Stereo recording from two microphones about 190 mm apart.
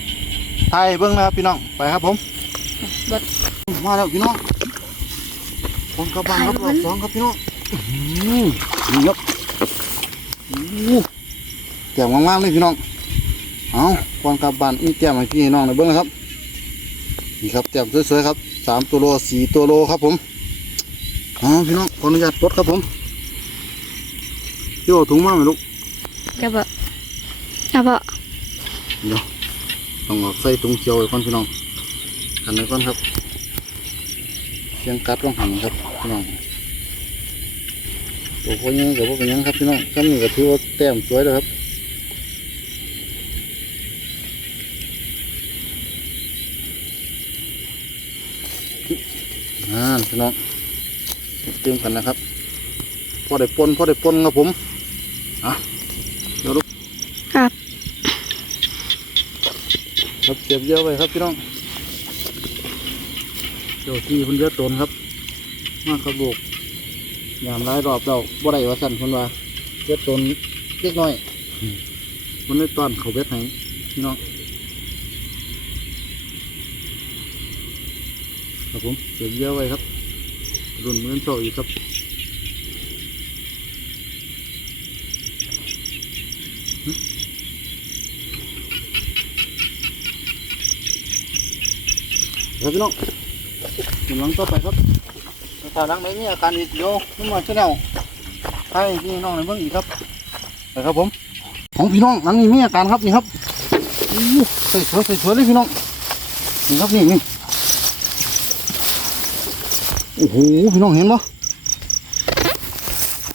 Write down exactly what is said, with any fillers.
ถ่ายเบิ้งนะครับพี่น้องไปครับผมมาแล้วพี่น้องคนกระบังครับรอบสองครับพี่น้องนี่ครับแจ่มมากๆเลยพี่น้องเอาคนกระบังนี่แจ่มให้พี่น้องในเบิ้งนะครับนี่ครับแจ่มสวยๆครับสามตัวโลสี่ตัวโลครับผมอ๋อพี่น้องขออนุญาตปลดครับผมโย่ถุงมากไหมลูกจะบะจะบะเดี๋ยวต้องออกใส่ถุงเขียวไว้ก่อนพี่น้องหันไว้ก่อนครับยังกัดต้องหันครับพี่น้องตัวพวกนี้กับพวกนี้ครับพี่น้องซ้ำนี่ก็ถือว่าแต้มสวยเลยครับอ่าพี่น้องเต็มกันนะครับพอได้ปนพอได้ปนครับผมอ่ะเดี๋ยวลูกครับครับเจ็บเยอะไปครับพี่น้องเจ้าที่คนเยอะตนครับมากครับลูกยามร้ายรอบเราบ่ได้ว่าสั่นคนว่าเยอะตนเล็กน้อยคนได้ตอนเขาเบ็ดไหนพี่น้องครับผมเจ็บเยอะไปครับรุ่นเหมือนโซ่อีกครับครับพี่น้องกำลังต่อไปครับถ้าหลังไหนมีอาการอีกเดี๋ยวน้ำมันจะเน่าให้พี่น้องในเบื้องอีกครับไปครับผมของพี่น้องหลังนี้มีอาการครับนี่ครับใส่เสือใส่เสือเลยพี่น้องนี่ครับนี่นี่โอ้โหพี่น้องเห็นปะ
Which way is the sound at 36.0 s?
10° left (ahead or behind).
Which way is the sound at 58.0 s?
Centre (ahead or behind).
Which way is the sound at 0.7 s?
15° left (ahead or behind).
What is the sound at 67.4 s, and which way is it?
Speech, 10° left (ahead or behind).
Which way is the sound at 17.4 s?
10° left (ahead or behind).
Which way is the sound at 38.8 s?
20° left (ahead or behind).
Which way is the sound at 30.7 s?
Centre (ahead or behind).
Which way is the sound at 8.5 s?
5° right (ahead or behind).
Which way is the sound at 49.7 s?
25° left (ahead or behind).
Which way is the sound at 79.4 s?
10° left (ahead or behind).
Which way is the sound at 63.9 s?
10° left (ahead or behind).